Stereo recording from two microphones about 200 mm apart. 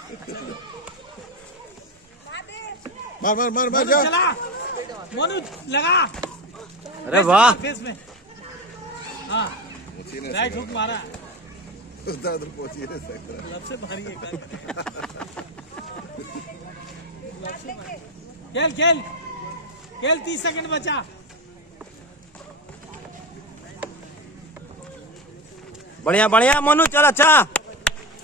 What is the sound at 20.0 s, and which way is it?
Speech, 65° left (ahead or behind).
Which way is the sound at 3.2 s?
45° left (ahead or behind).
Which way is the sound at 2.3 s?
65° left (ahead or behind).